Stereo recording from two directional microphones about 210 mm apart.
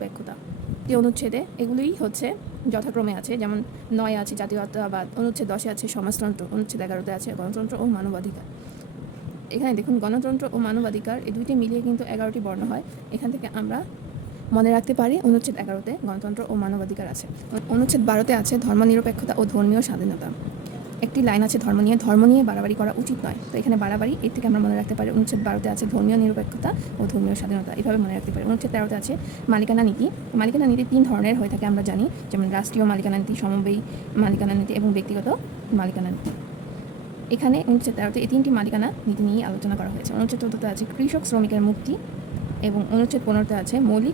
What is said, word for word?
নিরপেক্ষতা। এই অনুচ্ছেদে এগুলোই হচ্ছে যথাক্রমে আছে, যেমন নয় আছে জাতীয়তাবাদ, অনুচ্ছেদ দশে আছে সমাজতন্ত্র, অনুচ্ছেদ এগারোতে আছে গণতন্ত্র ও মানবাধিকার। এখানে দেখুন গণতন্ত্র ও মানবাধিকার এই দুইটি মিলিয়ে কিন্তু এগারোটি বর্ণ হয়। এখান থেকে আমরা মনে রাখতে পারি অনুচ্ছেদ এগারোতে গণতন্ত্র ও মানবাধিকার আছে। অনুচ্ছেদ বারোতে আছে ধর্মনিরপেক্ষতা ও ধর্মীয় স্বাধীনতা। একটি লাইন আছে ধর্ম নিয়ে, ধর্ম নিয়ে বাড়াবাড়ি করা উচিত নয়। তো এখানে বাড়াবাড়ি, এর থেকে আমরা মনে রাখতে পারি অনুচ্ছেদ বারোতে আছে ধর্মীয় নিরপেক্ষতা ও ধর্মীয় স্বাধীনতা, এভাবে মনে রাখতে পারি। অনুচ্ছেদ তেরোতে আছে মালিকানা নীতি। মালিকানা নীতি তিন ধরনের হয়ে থাকে আমরা জানি, যেমন রাষ্ট্রীয় মালিকানা নীতি, সমবায়ী মালিকানা নীতি এবং ব্যক্তিগত মালিকানা নীতি। এখানে অনুচ্ছেদ তেরোতে এই তিনটি মালিকানা নীতি নিয়ে আলোচনা করা হয়েছে। অনুচ্ছেদ চোদ্দোতে আছে কৃষক শ্রমিকের মুক্তি এবং অনুচ্ছেদ পনেরোতে আছে মৌলিক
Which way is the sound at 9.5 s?
50° right (ahead or behind).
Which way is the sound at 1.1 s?
50° right (ahead or behind).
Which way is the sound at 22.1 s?
45° right (ahead or behind).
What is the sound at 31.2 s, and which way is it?
A woman's voice, 40° right (ahead or behind).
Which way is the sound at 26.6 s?
40° right (ahead or behind).